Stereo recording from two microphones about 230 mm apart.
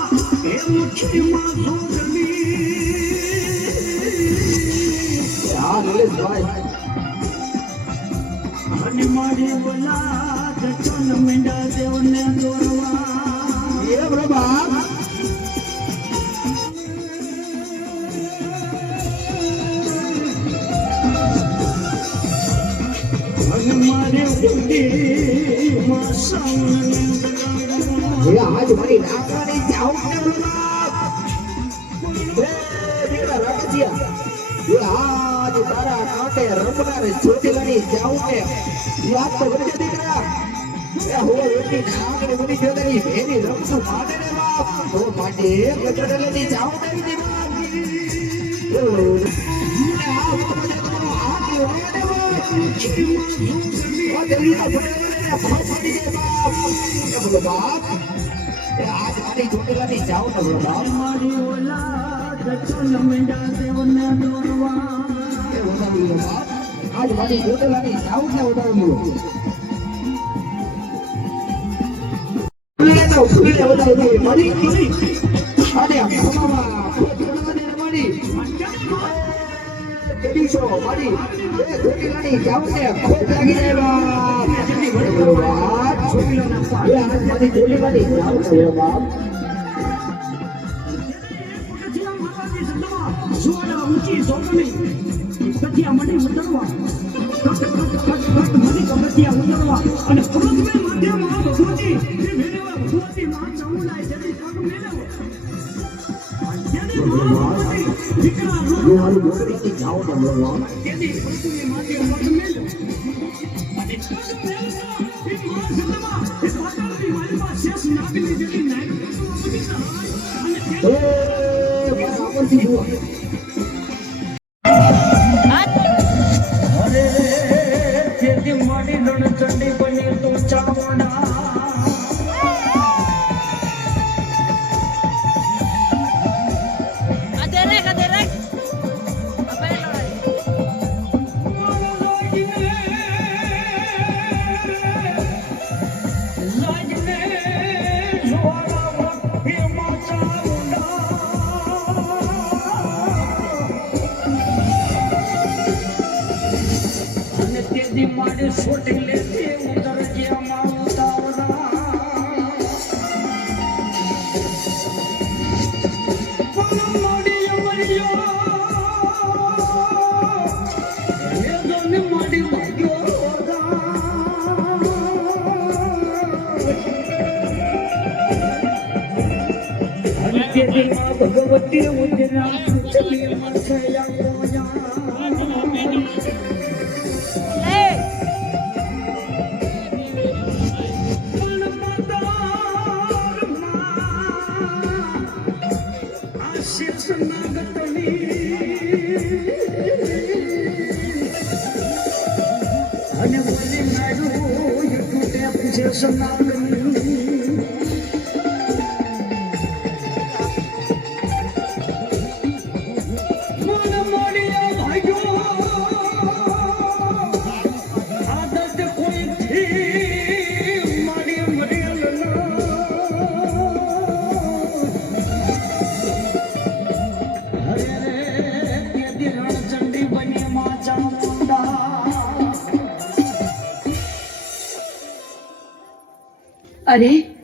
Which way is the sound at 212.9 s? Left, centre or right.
Left.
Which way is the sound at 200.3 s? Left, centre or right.
Left.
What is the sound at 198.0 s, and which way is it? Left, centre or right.
Music, left.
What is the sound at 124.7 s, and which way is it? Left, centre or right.
Music, left.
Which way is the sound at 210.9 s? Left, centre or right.
Left.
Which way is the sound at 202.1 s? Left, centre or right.
Left.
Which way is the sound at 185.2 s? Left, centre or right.
Left.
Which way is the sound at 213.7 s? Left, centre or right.
Left.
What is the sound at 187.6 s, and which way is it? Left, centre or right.
Music, centre.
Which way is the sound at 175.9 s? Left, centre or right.
Left.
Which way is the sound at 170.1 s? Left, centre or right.
Left.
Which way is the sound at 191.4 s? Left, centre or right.
Left.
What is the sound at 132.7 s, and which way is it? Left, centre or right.
Music, left.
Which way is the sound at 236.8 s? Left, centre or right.
Left.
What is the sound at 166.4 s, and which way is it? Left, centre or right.
Music, left.